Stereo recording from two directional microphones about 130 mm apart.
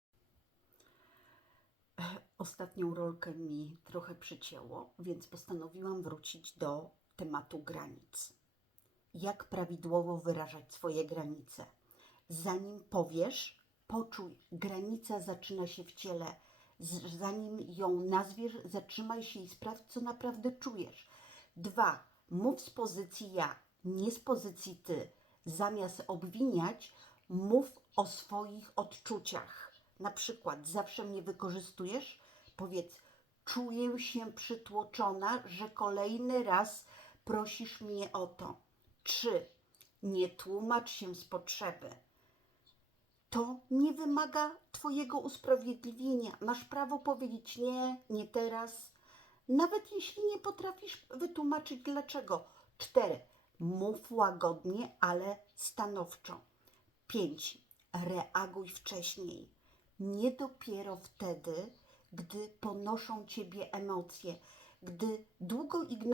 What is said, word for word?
Ostatnią rolkę mi trochę przycięło, więc postanowiłam wrócić do tematu granic. Jak prawidłowo wyrażać swoje granice? Zanim powiesz, poczuj, granica zaczyna się w ciele. Zanim ją nazwiesz, zatrzymaj się i sprawdź, co naprawdę czujesz. Dwa, mów z pozycji ja, nie z pozycji ty. Zamiast obwiniać, mów o swoich odczuciach. Na przykład, zawsze mnie wykorzystujesz? Powiedz, czuję się przytłoczona, że kolejny raz prosisz mnie o to. Trzy, nie tłumacz się z potrzeby. To nie wymaga twojego usprawiedliwienia. Masz prawo powiedzieć nie, nie teraz. Nawet jeśli nie potrafisz wytłumaczyć dlaczego. Cztery, mów łagodnie, ale stanowczo. Pięć, reaguj wcześniej. Nie dopiero wtedy, gdy ponoszą ciebie emocje, gdy długo ignorujesz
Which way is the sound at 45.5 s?
15° left (ahead or behind).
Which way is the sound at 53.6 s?
15° left (ahead or behind).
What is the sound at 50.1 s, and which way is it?
Speech, 40° left (ahead or behind).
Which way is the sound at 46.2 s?
40° left (ahead or behind).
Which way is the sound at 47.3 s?
15° left (ahead or behind).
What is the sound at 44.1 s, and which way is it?
Speech, 35° left (ahead or behind).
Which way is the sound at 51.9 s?
40° left (ahead or behind).